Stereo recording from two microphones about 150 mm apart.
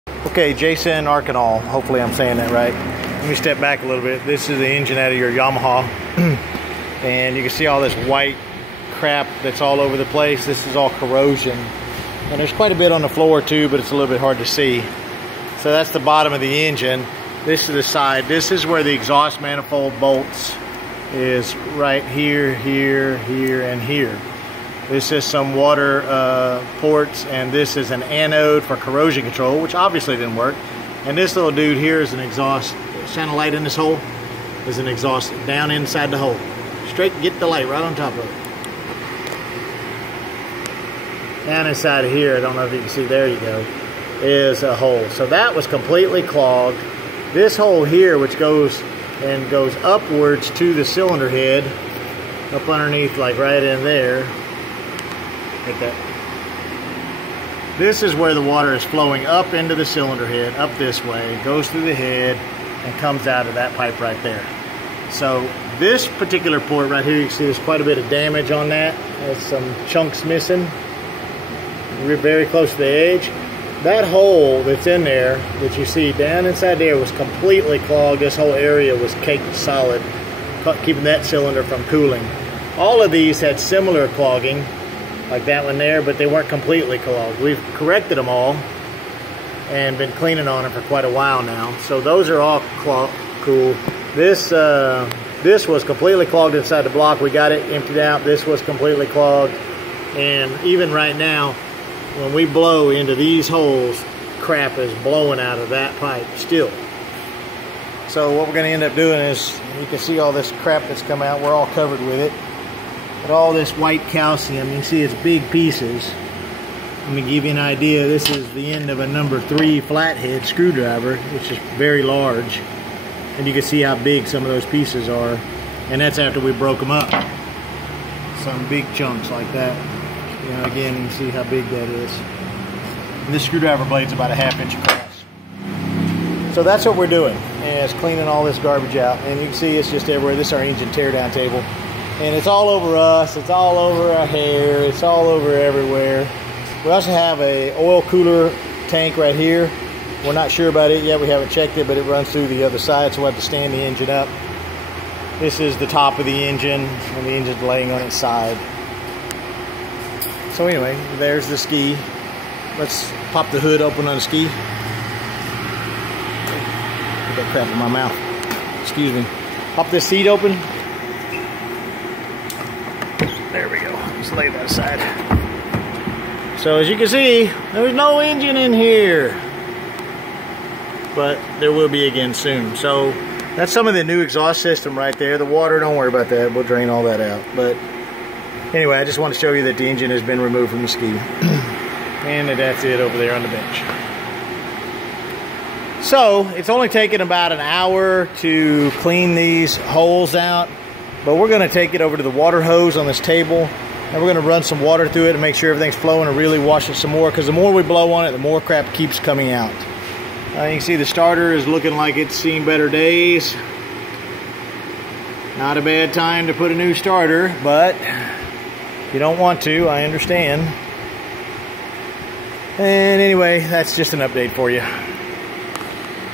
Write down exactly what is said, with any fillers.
Okay, Jason Arcanal, hopefully I'm saying that right. Let me step back a little bit. This is the engine out of your Yamaha. And you can see all this white crap that's all over the place. This is all corrosion. And there's quite a bit on the floor too, but it's a little bit hard to see. So that's the bottom of the engine. This is the side. This is where the exhaust manifold bolts is, right here, here, here, and here. This is some water uh, ports, and this is an anode for corrosion control, which obviously didn't work. And this little dude here is an exhaust. Shine a light in this hole. Is an exhaust down inside the hole. Straight, get the light right on top of it. Down inside of here, I don't know if you can see, there you go, is a hole. So that was completely clogged. This hole here, which goes and goes upwards to the cylinder head, up underneath, like right in there. Like that. This is where the water is flowing up into the cylinder head, up this way, goes through the head, and comes out of that pipe right there. So this particular port right here, you can see there's quite a bit of damage on that. There's some chunks missing. We're very close to the edge. That hole that's in there, that you see down inside there, was completely clogged. This whole area was caked solid, keeping that cylinder from cooling. All of these had similar clogging, like that one there, but they weren't completely clogged. We've corrected them all and been cleaning on them for quite a while now. So those are all cool. This uh, this was completely clogged inside the block. We got it emptied out. This was completely clogged. And even right now, when we blow into these holes, crap is blowing out of that pipe still. So what we're going to end up doing is, you can see all this crap that's come out. We're all covered with it. But all this white calcium, you can see it's big pieces. Let me give you an idea. This is the end of a number three flathead screwdriver, which is very large. And you can see how big some of those pieces are. And that's after we broke them up. Some big chunks like that. You know, again, you can see how big that is. And this screwdriver blade's about a half inch across. So that's what we're doing, is cleaning all this garbage out. And you can see it's just everywhere. This is our engine teardown table. And it's all over us. It's all over our hair. It's all over everywhere. We also have a oil cooler tank right here. We're not sure about it yet. We haven't checked it, but it runs through the other side, so we'll have to stand the engine up. This is the top of the engine, and the engine's laying on its side. So anyway, there's the ski. Let's pop the hood open on the ski. Get that crap in my mouth. Excuse me. Pop this seat open. There we go. Just lay that aside. So as you can see, there's no engine in here. But there will be again soon. So that's some of the new exhaust system right there. The water, don't worry about that. We'll drain all that out. But anyway, I just want to show you that the engine has been removed from the ski. And that's it over there on the bench. So it's only taken about an hour to clean these holes out. But we're going to take it over to the water hose on this table. And we're going to run some water through it to make sure everything's flowing and really wash it some more. Because the more we blow on it, the more crap keeps coming out. Uh, you can see the starter is looking like it's seen better days. Not a bad time to put a new starter, but you don't want to, I understand. And anyway, that's just an update for you.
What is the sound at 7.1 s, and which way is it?
Speech, 20° left (ahead or behind).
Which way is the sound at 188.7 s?
20° left (ahead or behind).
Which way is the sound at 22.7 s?
10° left (ahead or behind).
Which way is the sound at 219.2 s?
5° left (ahead or behind).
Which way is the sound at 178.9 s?
5° right (ahead or behind).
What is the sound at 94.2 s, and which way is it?
Speech, 10° left (ahead or behind).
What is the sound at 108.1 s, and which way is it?
Speech, 20° left (ahead or behind).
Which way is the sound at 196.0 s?
5° left (ahead or behind).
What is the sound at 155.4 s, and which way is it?
Speech, 10° left (ahead or behind).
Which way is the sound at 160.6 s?
20° left (ahead or behind).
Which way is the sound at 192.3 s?
Centre (ahead or behind).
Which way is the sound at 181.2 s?
5° right (ahead or behind).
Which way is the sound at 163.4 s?
30° left (ahead or behind).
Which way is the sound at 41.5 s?
10° left (ahead or behind).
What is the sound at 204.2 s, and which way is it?
Speech, 30° left (ahead or behind).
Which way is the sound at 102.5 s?
35° left (ahead or behind).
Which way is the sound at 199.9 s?
40° left (ahead or behind).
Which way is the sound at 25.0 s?
5° left (ahead or behind).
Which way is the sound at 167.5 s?
30° left (ahead or behind).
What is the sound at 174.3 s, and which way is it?
Speech, 25° right (ahead or behind).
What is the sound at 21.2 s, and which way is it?
Speech, 5° left (ahead or behind).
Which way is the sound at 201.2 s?
20° left (ahead or behind).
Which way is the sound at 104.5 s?
15° left (ahead or behind).